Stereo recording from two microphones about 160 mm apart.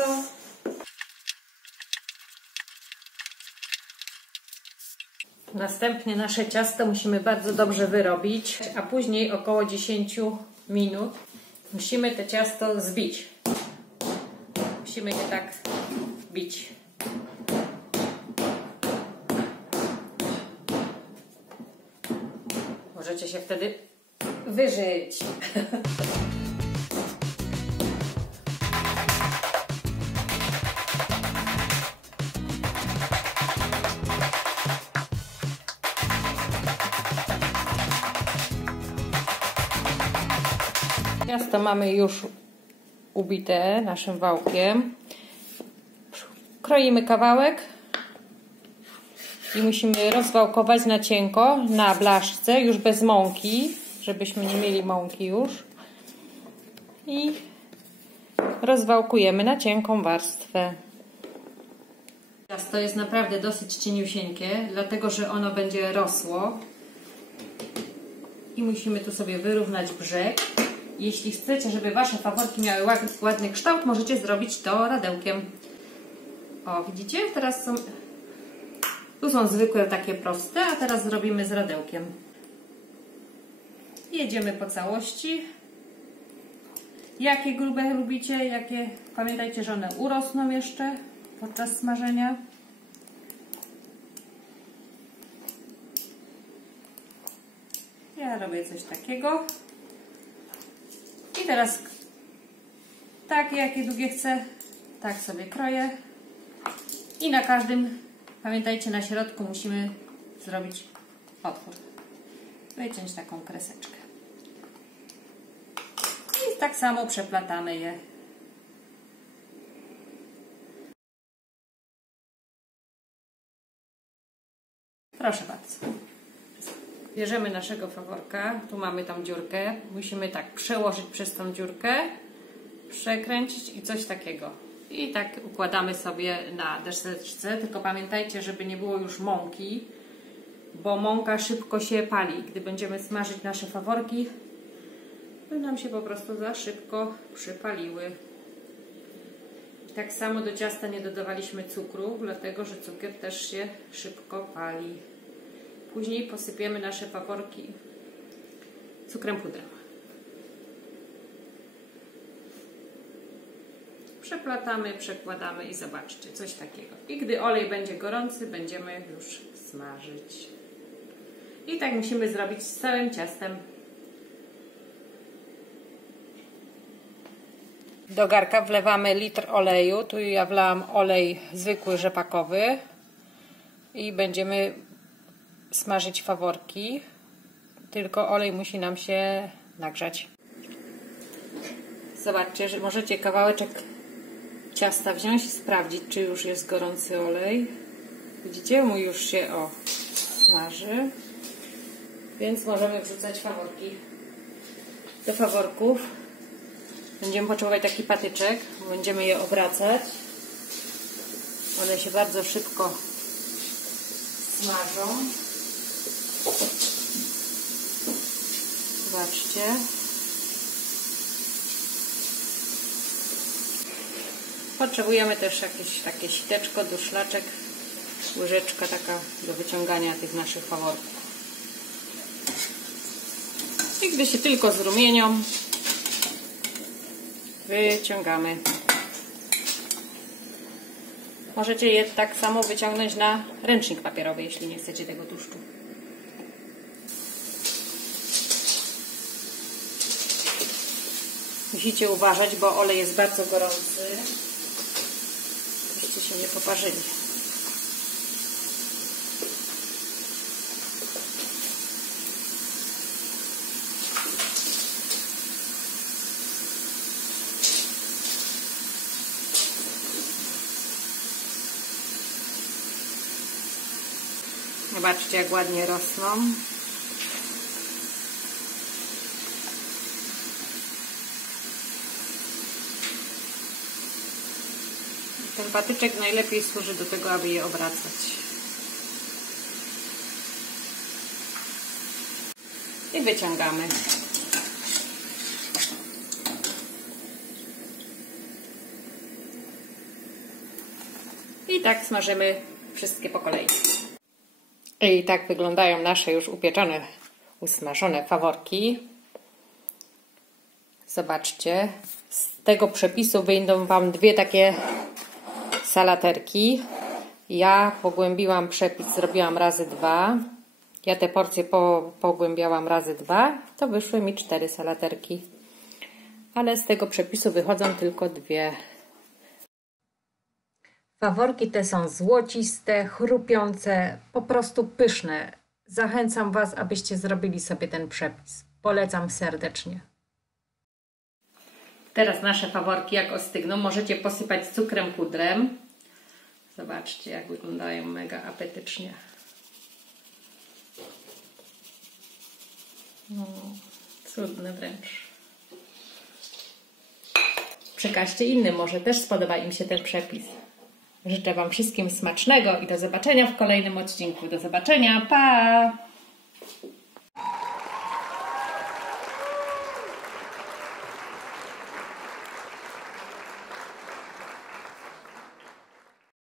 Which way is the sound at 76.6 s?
5° left (ahead or behind).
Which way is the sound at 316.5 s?
50° right (ahead or behind).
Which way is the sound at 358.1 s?
15° left (ahead or behind).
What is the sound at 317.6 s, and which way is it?
A woman's voice, 5° right (ahead or behind).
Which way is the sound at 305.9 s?
5° right (ahead or behind).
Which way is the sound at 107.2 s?
5° left (ahead or behind).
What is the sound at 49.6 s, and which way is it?
A woman's voice, centre (ahead or behind).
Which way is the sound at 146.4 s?
Centre (ahead or behind).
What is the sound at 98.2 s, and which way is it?
A woman's voice, 10° left (ahead or behind).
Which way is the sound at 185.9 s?
5° right (ahead or behind).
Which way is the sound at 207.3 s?
45° right (ahead or behind).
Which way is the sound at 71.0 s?
15° left (ahead or behind).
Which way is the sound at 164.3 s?
5° left (ahead or behind).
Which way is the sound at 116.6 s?
Centre (ahead or behind).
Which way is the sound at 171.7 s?
Centre (ahead or behind).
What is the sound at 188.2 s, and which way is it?
Speech, 5° right (ahead or behind).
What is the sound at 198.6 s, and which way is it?
Speech, 45° right (ahead or behind).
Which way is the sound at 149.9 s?
5° left (ahead or behind).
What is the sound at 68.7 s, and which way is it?
Speech, 10° left (ahead or behind).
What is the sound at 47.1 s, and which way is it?
Speech, 5° right (ahead or behind).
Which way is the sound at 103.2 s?
5° right (ahead or behind).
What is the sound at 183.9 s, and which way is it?
Speech, centre (ahead or behind).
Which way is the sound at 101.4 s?
Centre (ahead or behind).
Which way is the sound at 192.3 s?
35° right (ahead or behind).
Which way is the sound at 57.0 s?
5° right (ahead or behind).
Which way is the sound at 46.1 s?
Centre (ahead or behind).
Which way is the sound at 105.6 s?
10° left (ahead or behind).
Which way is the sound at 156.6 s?
Centre (ahead or behind).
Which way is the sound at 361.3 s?
30° left (ahead or behind).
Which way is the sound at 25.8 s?
Centre (ahead or behind).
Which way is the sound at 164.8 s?
Centre (ahead or behind).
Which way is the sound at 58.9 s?
5° right (ahead or behind).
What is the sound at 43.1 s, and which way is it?
A woman's voice, 5° right (ahead or behind).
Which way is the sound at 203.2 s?
55° right (ahead or behind).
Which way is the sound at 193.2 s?
50° right (ahead or behind).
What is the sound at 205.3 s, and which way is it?
Speech, 55° right (ahead or behind).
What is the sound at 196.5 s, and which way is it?
Speech, 45° right (ahead or behind).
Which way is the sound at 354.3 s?
10° left (ahead or behind).